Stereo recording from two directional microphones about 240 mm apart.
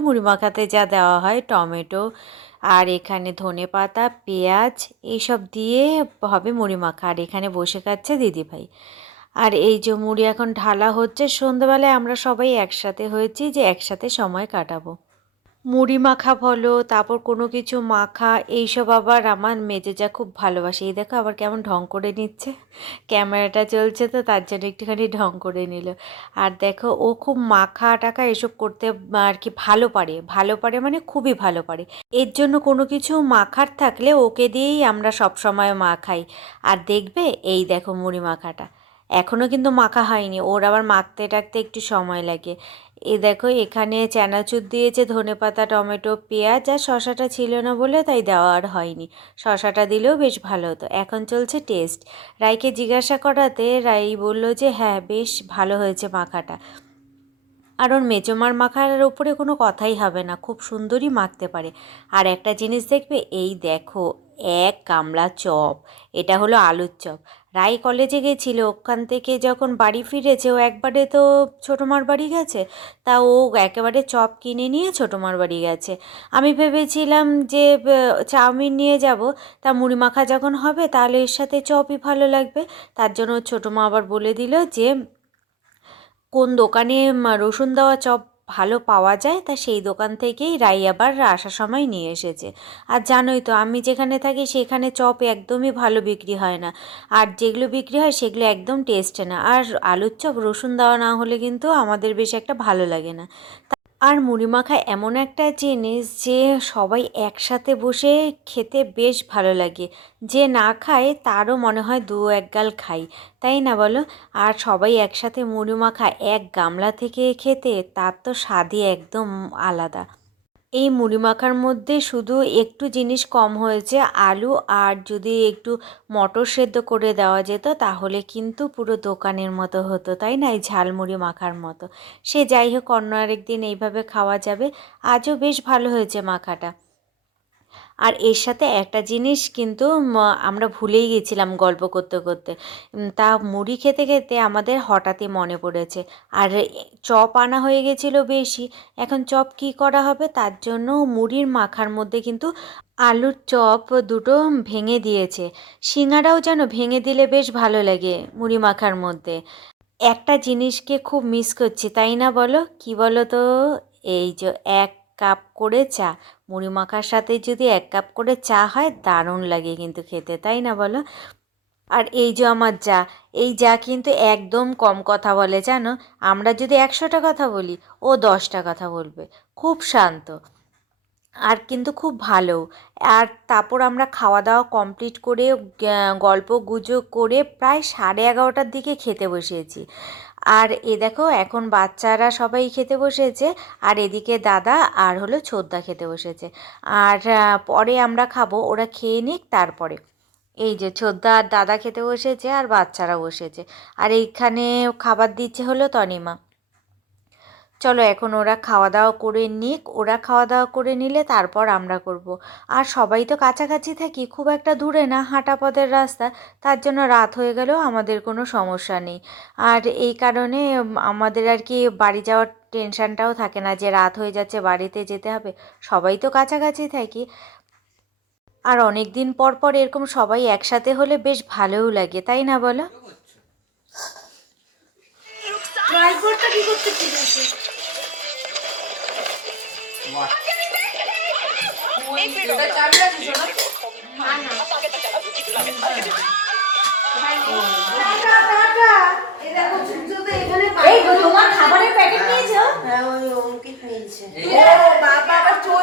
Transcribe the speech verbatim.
মুড়ি মাখাতে যা দেওয়া হয় টমেটো আর এখানে ধনেপাতা পেঁয়াজ এইসব দিয়ে হবে মুড়ি মাখা। আর এখানে বসে খাচ্ছে দিদিভাই। আর এই যে মুড়ি এখন ঢালা হচ্ছে। সন্ধ্যাবেলায় আমরা সবাই একসাথে হয়েছি যে একসাথে সময় কাটাবো। মুড়ি মাখা বলো, তারপর কোনো কিছু মাখা, এইসব আবার আমার মেজেজা খুব ভালোবাসে। এই দেখো আবার কেমন ঢং করে নিচ্ছে, ক্যামেরাটা চলছে তো তার জন্য একটুখানি ঢং করে নিল। আর দেখো ও খুব মাখা টাকা এসব করতে আর কি ভালো পারে, ভালো পারে মানে খুবই ভালো পারে। এর জন্য কোনো কিছু মাখার থাকলে ওকে দিয়েই আমরা সব সময় মাখাই। আর দেখবে এই দেখো মুড়ি মাখাটা এখনও কিন্তু মাখা হয়নি, ওর আবার মাখতে টাখতে একটু সময় লাগে। এই দেখো এখানে চানাচুর দিয়েছে, ধনেপাতা টমেটো পেঁয়াজ, আর শশাটা ছিল না বলে তাই দেওয়া আর হয়নি। শশাটা দিলেও বেশ ভালো হতো। এখন চলছে টেস্ট। রাইকে জিজ্ঞাসা করাতে রাই বলল যে হ্যাঁ বেশ ভালো হয়েছে মাখাটা। আর ওর মেজমার মাখার উপরে কোনো কথাই হবে না, খুব সুন্দরই মাখতে পারে। আর একটা জিনিস দেখবে, এই দেখো এক গামলা চপ, এটা হলো আলুর চপ। রাই কলেজে গেছিল, ওখান থেকে যখন বাড়ি ফিরেছে, ও একবারে তো ছোটোমার বাড়ি গেছে, তা ও একেবারে চপ কিনে নিয়ে ছোটোমার বাড়ি গেছে। আমি ভেবেছিলাম যে চাউমিন নিয়ে যাব, তা মুড়ি মাখা যখন হবে তাহলে এর সাথে চপই ভালো লাগবে। তার জন্য ছোটোমা আবার বলে দিল যে কোন দোকানে রসুন দেওয়া চপ ভালো পাওয়া যায়, তা সেই দোকান থেকেই রাই আবার আসার সময় নিয়ে এসেছে। আর জানোই তো আমি যেখানে থাকি সেখানে চপ একদমই ভালো বিক্রি হয় না, আর যেগুলো বিক্রি হয় সেগুলো একদম টেস্ট না। আর আলুর চপ রসুন দেওয়া না হলে কিন্তু আমাদের বেশ একটা ভালো লাগে না। আর মুড়ি মাখা এমন একটা জিনিস যে সবাই একসাথে বসে খেতে বেশ ভালো লাগে, যে না খায় তারও মনে হয় দু এক গাল খাই, তাই না বলো? আর সবাই একসাথে মুড়ি মাখা এক গামলা থেকে খেতে তার তো স্বাদই একদম আলাদা। এই মুড়ি মাখার মধ্যে শুধু একটু জিনিস কম হয়েছে, আলু আর যদি একটু মটর সেদ্ধ করে দেওয়া যেত তাহলে কিন্তু পুরো দোকানের মতো হতো, তাই না? এই ঝালমুড়ি মাখার মতো। সে যাই হোক, অন্য আরেকদিন এইভাবে খাওয়া যাবে। আজও বেশ ভালো হয়েছে মাখাটা। আর এর সাথে একটা জিনিস কিন্তু আমরা ভুলেই গেছিলাম গল্প করতে করতে, তা মুড়ি খেতে খেতে আমাদের হঠাৎই মনে পড়েছে। আর চপ আনা হয়ে গেছিলো বেশি, এখন চপ কি করা হবে, তার জন্য মুড়ির মাখার মধ্যে কিন্তু আলুর চপ দুটো ভেঙে দিয়েছে। সিঙ্গারাও যেন ভেঙে দিলে বেশ ভালো লাগে মুড়ি মাখার মধ্যে। একটা জিনিসকে খুব মিস করছি, তাই না বলো? কি বলো তো? এই যে এক কাপ করে চা, মুড়ি মাখার সাথে যদি এক কাপ করে চা হয় দারুণ লাগে কিন্তু খেতে, তাই না বলো? আর এই যে আমার যা, এই যা কিন্তু একদম কম কথা বলে জানো। আমরা যদি একশোটা কথা বলি ও দশটা কথা বলবে, খুব শান্ত আর কিন্তু খুব ভালো। আর তারপর আমরা খাওয়া দাওয়া কমপ্লিট করে গল্প গুজব করে প্রায় সাড়ে এগারোটার দিকে খেতে বসিয়েছি। আর এ দেখো এখন বাচ্চারা সবাই খেতে বসেছে, আর এদিকে দাদা আর হলো ছোদ্দা খেতে বসেছে। আর পরে আমরা খাবো, ওরা খেয়ে নিক তারপরে। এই যে ছোদ্দা আর দাদা খেতে বসেছে আর বাচ্চারা বসেছে। আর এইখানে খাবার দিচ্ছে হলো তনিমা। চলো এখন ওরা খাওয়া দাওয়া করে নিক, ওরা খাওয়া দাওয়া করে নিলে তারপর আমরা করব। আর সবাই তো কাছাকাছি থাকি, খুব একটা দূরে না, হাঁটা পথের রাস্তা, তার জন্য রাত হয়ে গেলেও আমাদের কোনো সমস্যা নেই। আর এই কারণে আমাদের আর কি বাড়ি যাওয়ার টেনশানটাও থাকে না যে রাত হয়ে যাচ্ছে বাড়িতে যেতে হবে, সবাই তো কাছাকাছি থাকি। আর অনেক দিন পর পর এরকম সবাই একসাথে হলে বেশ ভালোও লাগে, তাই না বলো? তোমার খাবারের প্যাকেট নিয়েছো? হ্যাঁ, ওই অঙ্কিত নিয়েছে।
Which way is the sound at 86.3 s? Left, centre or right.
Right.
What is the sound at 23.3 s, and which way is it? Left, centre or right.
Speech, right.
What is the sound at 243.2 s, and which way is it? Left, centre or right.
Speech, right.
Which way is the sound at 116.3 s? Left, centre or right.
Right.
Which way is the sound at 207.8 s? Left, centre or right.
Centre.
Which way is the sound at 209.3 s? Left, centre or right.
Centre.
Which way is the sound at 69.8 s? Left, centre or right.
Right.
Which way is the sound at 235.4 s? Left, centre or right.
Right.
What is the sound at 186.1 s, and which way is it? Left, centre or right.
Speech, centre.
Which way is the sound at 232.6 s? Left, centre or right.
Centre.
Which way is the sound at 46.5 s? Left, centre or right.
Right.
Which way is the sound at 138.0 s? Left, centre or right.
Right.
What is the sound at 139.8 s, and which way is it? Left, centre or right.
A woman's voice, centre.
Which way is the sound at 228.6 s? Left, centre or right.
Centre.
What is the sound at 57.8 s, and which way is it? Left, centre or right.
Speech, right.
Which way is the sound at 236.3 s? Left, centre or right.
Right.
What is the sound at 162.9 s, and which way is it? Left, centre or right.
A woman's voice, right.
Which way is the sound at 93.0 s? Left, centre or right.
Right.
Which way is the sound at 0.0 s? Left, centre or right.
Right.